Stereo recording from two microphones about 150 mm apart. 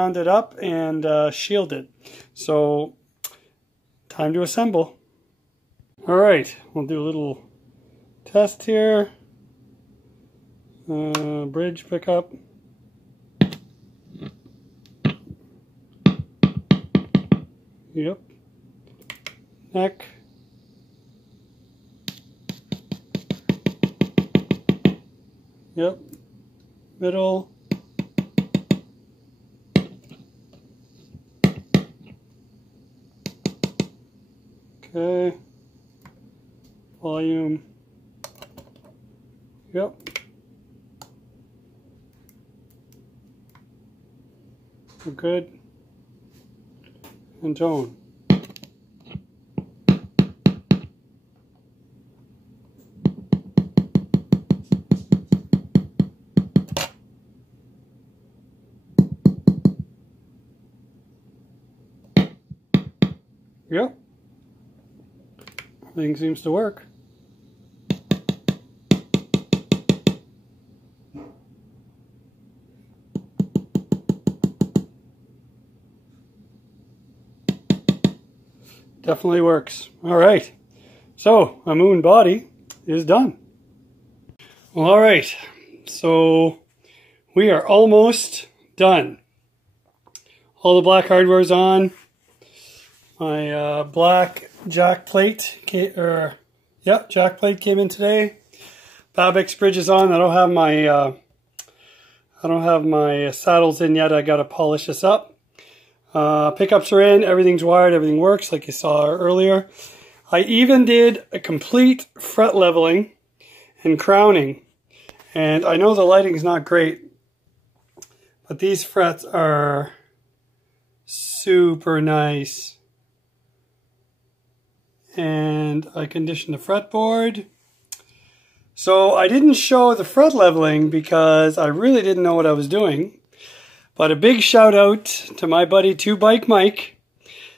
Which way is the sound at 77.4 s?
10° right (ahead or behind).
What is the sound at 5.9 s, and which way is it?
Speech, 10° left (ahead or behind).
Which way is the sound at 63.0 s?
15° right (ahead or behind).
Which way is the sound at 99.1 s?
10° right (ahead or behind).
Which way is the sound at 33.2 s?
Centre (ahead or behind).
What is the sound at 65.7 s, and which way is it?
Speech, 10° left (ahead or behind).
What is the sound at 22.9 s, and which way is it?
Music, 5° right (ahead or behind).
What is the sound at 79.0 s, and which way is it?
Speech, 10° left (ahead or behind).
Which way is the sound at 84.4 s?
Centre (ahead or behind).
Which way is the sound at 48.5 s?
20° right (ahead or behind).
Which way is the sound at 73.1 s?
20° right (ahead or behind).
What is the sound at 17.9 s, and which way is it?
Speech, 10° left (ahead or behind).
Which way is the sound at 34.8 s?
5° left (ahead or behind).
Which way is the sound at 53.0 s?
25° right (ahead or behind).